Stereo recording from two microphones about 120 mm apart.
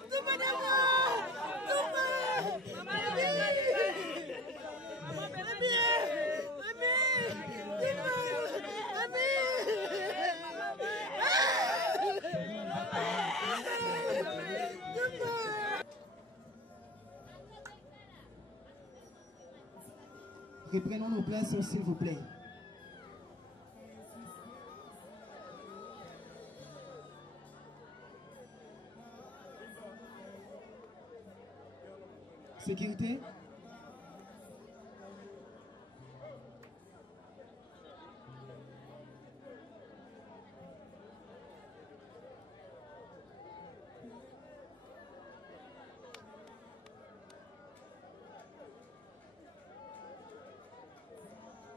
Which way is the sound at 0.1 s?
30° right (ahead or behind).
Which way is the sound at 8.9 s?
30° right (ahead or behind).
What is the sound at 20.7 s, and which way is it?
A man's voice, 35° right (ahead or behind).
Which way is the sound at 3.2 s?
35° right (ahead or behind).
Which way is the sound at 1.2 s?
10° right (ahead or behind).